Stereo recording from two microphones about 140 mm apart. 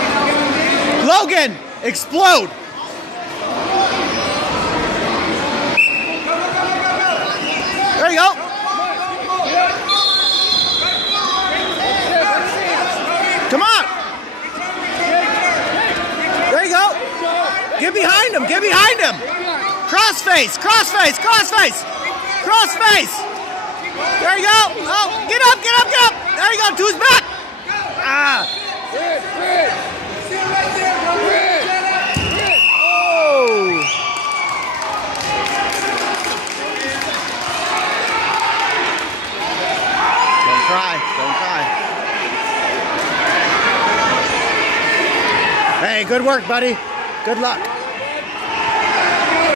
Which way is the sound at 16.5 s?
25° left (ahead or behind).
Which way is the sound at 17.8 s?
20° left (ahead or behind).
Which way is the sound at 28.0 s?
5° right (ahead or behind).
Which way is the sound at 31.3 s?
70° left (ahead or behind).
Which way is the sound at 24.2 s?
5° left (ahead or behind).